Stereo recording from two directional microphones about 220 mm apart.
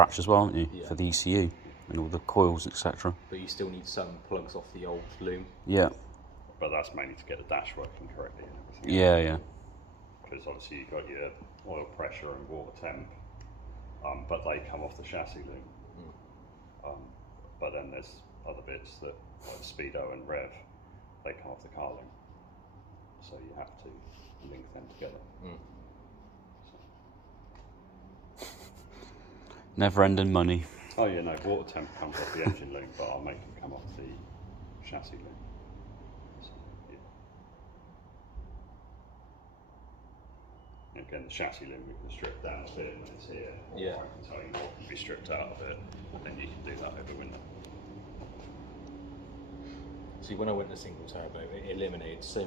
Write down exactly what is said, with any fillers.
scratch as well, aren't you, yeah. for the E C U and all the coils, et cetera. But you still need some plugs off the old loom. Yeah. But that's mainly to get the dash working correctly and everything. Yeah, else. yeah. Because obviously you've got your oil pressure and water temp, um, but they come off the chassis loom. Mm. Um, but then there's other bits that, like speedo and rev, they come off the car loom. So you have to link them together. Mm. So. Never ending money. Oh yeah, no, water temp comes off the engine loom, but I'll make it come off the chassis loom. So, yeah. Again, the chassis loom we can strip down a bit when it's here. Yeah. Or I can tell you what can be stripped out of it, and then you can do that over winter. See, when I went to single turbo, it eliminated so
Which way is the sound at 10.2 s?
50° left (ahead or behind).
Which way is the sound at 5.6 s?
15° left (ahead or behind).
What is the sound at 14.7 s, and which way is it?
Speech, 40° left (ahead or behind).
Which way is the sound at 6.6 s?
55° left (ahead or behind).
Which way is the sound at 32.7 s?
50° left (ahead or behind).